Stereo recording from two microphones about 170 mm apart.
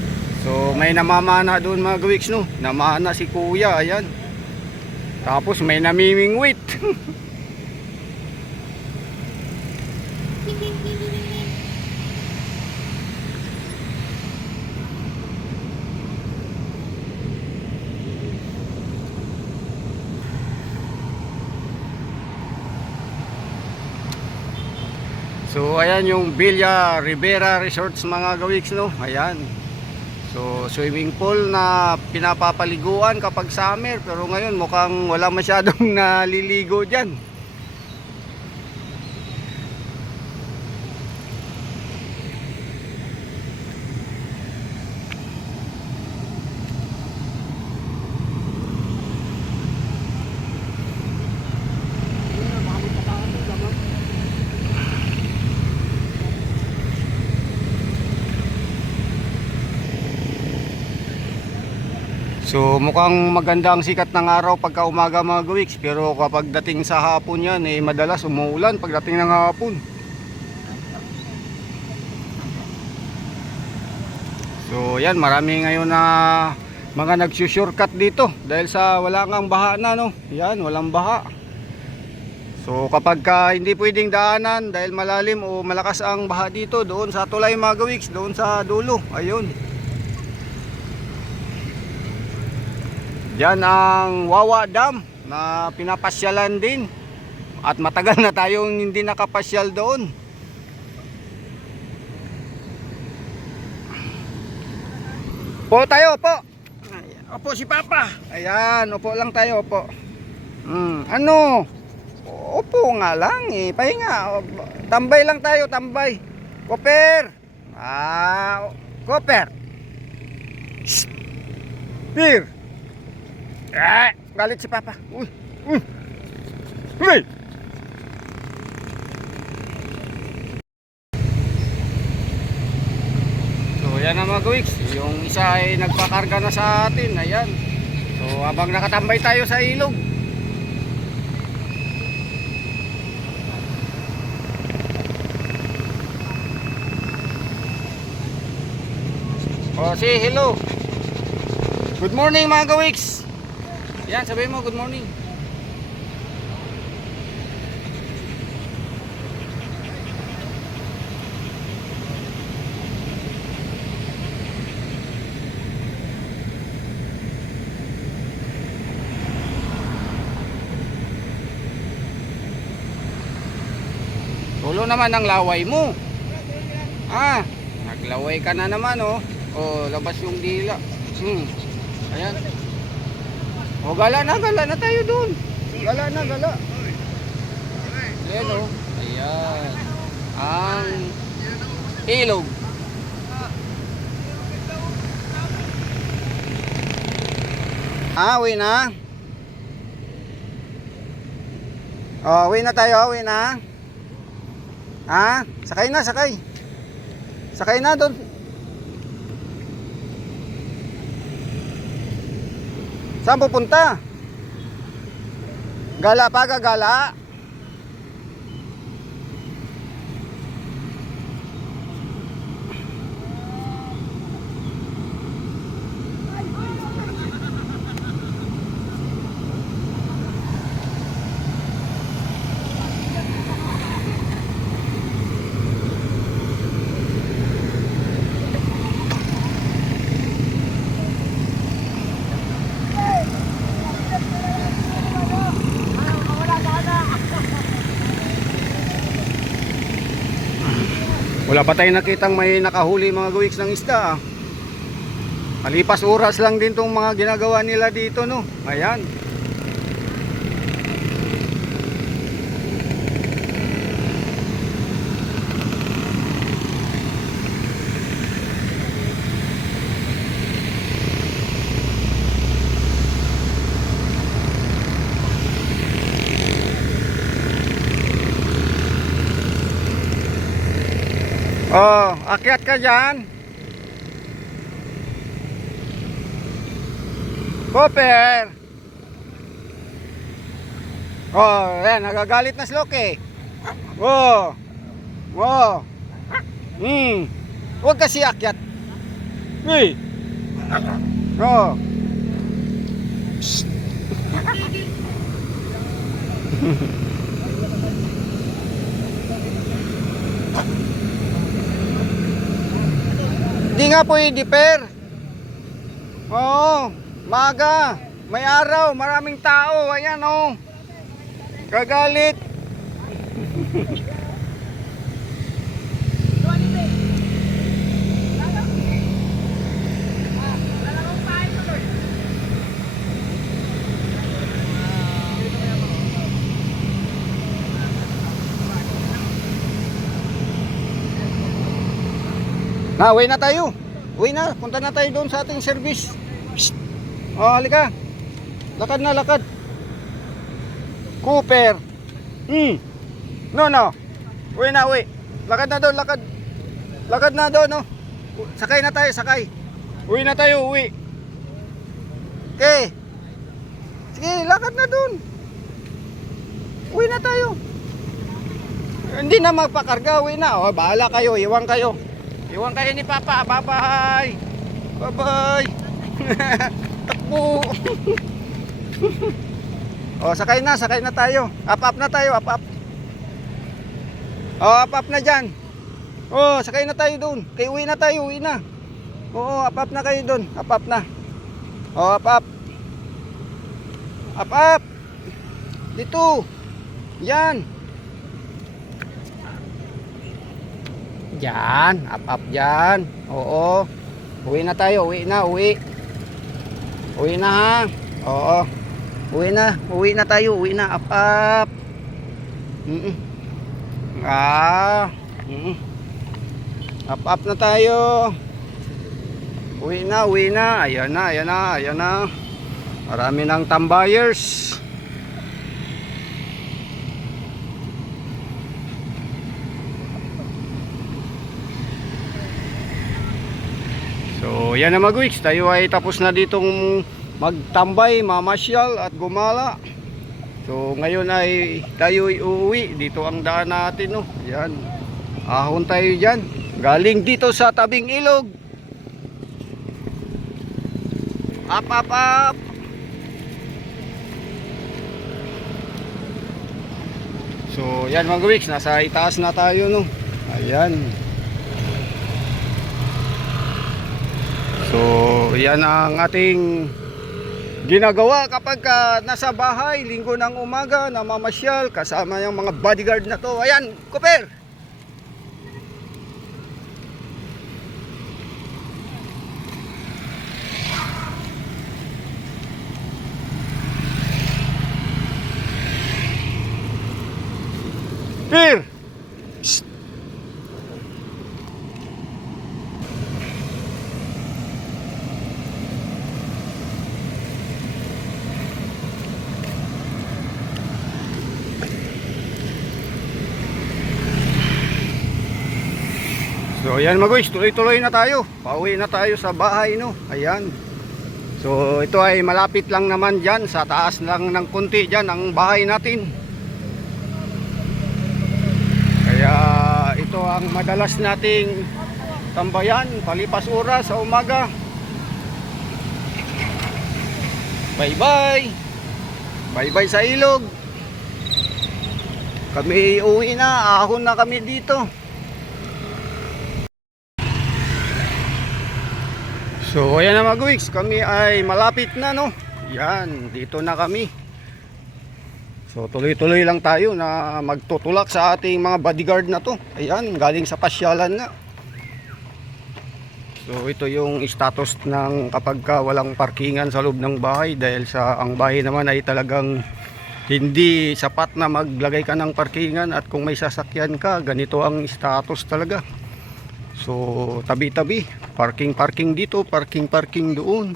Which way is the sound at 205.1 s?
10° left (ahead or behind).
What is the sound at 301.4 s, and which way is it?
Speech, 20° left (ahead or behind).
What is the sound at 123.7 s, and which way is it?
Speech, 15° left (ahead or behind).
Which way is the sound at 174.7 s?
Centre (ahead or behind).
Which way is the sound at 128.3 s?
90° left.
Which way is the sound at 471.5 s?
10° left (ahead or behind).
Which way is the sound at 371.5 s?
5° left (ahead or behind).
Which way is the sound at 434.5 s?
Centre (ahead or behind).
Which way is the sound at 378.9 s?
30° left (ahead or behind).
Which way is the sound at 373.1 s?
5° right (ahead or behind).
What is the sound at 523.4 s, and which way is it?
Speech, 10° left (ahead or behind).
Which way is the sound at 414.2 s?
5° left (ahead or behind).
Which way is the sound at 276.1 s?
80° left.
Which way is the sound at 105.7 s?
10° left (ahead or behind).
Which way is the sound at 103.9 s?
20° left (ahead or behind).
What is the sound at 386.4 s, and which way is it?
Speech, 25° left (ahead or behind).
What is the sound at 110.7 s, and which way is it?
Speech, 20° left (ahead or behind).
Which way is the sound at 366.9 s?
10° left (ahead or behind).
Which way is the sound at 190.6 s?
Centre (ahead or behind).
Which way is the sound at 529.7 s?
15° left (ahead or behind).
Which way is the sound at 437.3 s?
35° left (ahead or behind).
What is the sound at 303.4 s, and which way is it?
Speech, 30° left (ahead or behind).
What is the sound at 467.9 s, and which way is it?
Speech, 10° left (ahead or behind).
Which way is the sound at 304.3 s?
75° left (ahead or behind).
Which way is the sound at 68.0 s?
20° left (ahead or behind).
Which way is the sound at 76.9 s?
20° left (ahead or behind).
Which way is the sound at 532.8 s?
15° left (ahead or behind).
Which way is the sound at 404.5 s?
30° left (ahead or behind).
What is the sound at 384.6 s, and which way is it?
Speech, 25° left (ahead or behind).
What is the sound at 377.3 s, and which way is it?
Speech, 5° left (ahead or behind).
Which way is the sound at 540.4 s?
15° left (ahead or behind).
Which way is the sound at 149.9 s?
5° left (ahead or behind).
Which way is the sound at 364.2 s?
20° left (ahead or behind).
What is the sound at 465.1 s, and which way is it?
Speech, 50° right (ahead or behind).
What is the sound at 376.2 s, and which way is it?
Vehicle, 10° left (ahead or behind).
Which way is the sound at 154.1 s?
5° right (ahead or behind).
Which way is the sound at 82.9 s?
10° left (ahead or behind).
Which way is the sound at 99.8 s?
10° right (ahead or behind).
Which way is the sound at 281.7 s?
10° left (ahead or behind).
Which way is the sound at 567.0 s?
15° left (ahead or behind).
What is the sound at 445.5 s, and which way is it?
Speech, 20° left (ahead or behind).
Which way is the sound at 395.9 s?
25° left (ahead or behind).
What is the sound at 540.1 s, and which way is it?
Speech, 5° right (ahead or behind).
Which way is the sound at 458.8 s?
35° left (ahead or behind).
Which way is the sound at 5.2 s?
5° left (ahead or behind).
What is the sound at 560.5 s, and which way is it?
Speech, 5° left (ahead or behind).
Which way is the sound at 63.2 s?
30° left (ahead or behind).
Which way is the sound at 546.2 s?
10° left (ahead or behind).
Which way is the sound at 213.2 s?
15° left (ahead or behind).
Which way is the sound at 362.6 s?
15° left (ahead or behind).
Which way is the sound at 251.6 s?
10° left (ahead or behind).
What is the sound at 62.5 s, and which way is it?
Speech, 10° right (ahead or behind).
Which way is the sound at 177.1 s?
Centre (ahead or behind).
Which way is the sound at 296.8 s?
30° left (ahead or behind).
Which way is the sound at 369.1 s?
30° left (ahead or behind).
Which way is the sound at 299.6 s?
25° left (ahead or behind).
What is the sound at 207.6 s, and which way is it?
A man's voice, 15° left (ahead or behind).